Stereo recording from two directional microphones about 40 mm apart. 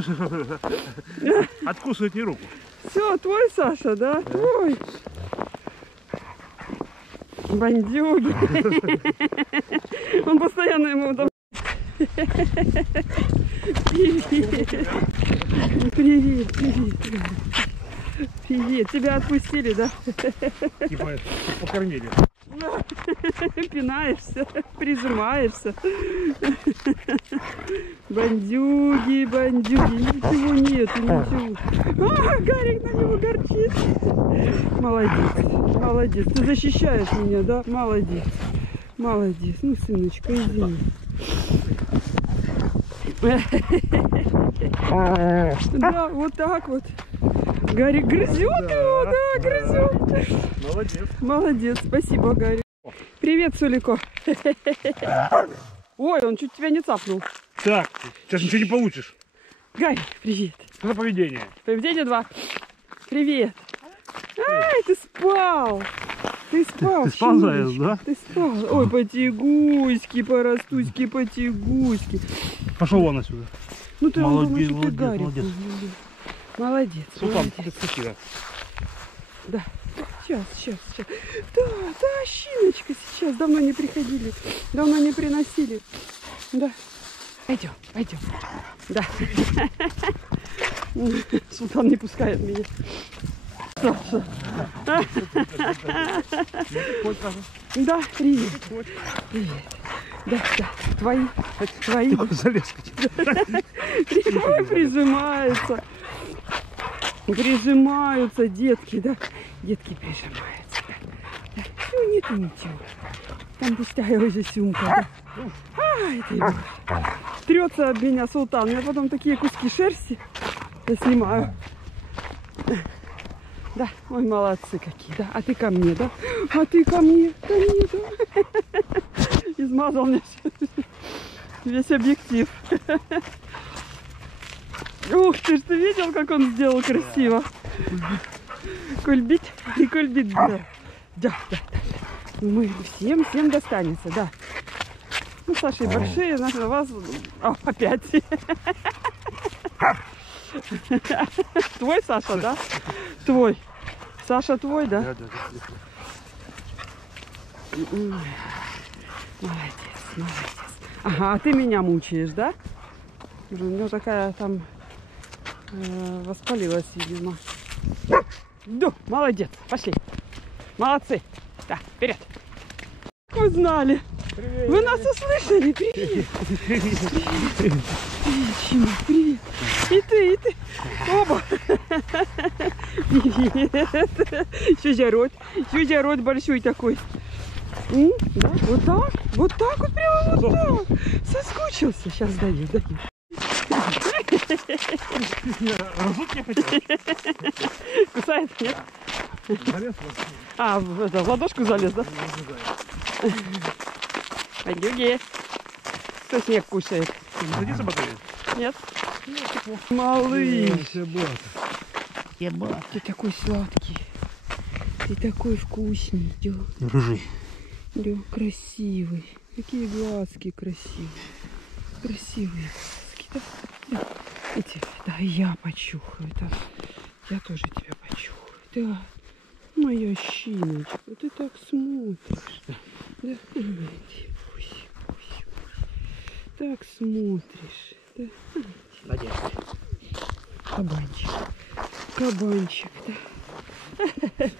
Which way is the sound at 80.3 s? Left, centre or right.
Right.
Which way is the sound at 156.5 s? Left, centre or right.
Centre.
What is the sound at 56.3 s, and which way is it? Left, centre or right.
Speech, right.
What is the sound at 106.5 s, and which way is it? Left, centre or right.
Walk, left.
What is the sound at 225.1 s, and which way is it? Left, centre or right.
Speech, right.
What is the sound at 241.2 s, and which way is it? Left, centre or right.
Walk, centre.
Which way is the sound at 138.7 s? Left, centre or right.
Centre.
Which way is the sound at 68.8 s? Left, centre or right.
Right.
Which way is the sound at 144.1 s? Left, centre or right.
Centre.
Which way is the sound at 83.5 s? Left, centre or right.
Left.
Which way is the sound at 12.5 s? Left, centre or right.
Right.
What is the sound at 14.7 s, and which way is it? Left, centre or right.
Speech, left.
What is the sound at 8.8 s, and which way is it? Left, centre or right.
Speech, right.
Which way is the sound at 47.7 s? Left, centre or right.
Right.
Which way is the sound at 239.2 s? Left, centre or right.
Left.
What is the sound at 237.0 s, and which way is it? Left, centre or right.
Walk, centre.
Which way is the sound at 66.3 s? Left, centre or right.
Left.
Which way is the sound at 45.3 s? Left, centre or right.
Left.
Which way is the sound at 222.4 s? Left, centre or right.
Centre.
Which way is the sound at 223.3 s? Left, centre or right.
Centre.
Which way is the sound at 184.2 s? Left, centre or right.
Centre.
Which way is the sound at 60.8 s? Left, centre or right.
Left.